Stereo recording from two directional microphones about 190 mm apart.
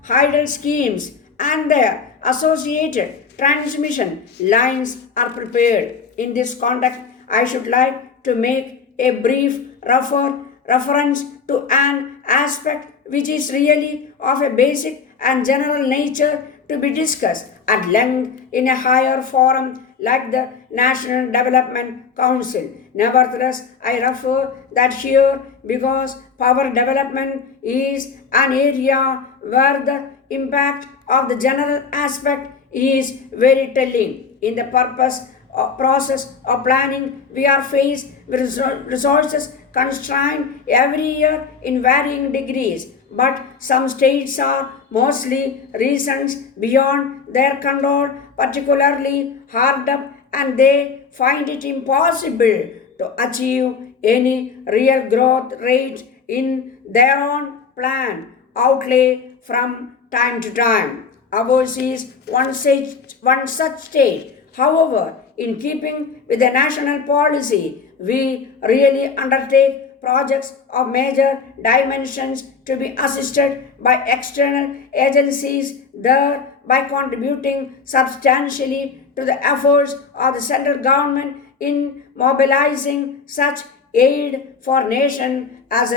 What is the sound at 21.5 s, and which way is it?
A woman's voice, 45° left (ahead or behind).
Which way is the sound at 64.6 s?
45° left (ahead or behind).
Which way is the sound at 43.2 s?
45° left (ahead or behind).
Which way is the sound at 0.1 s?
45° left (ahead or behind).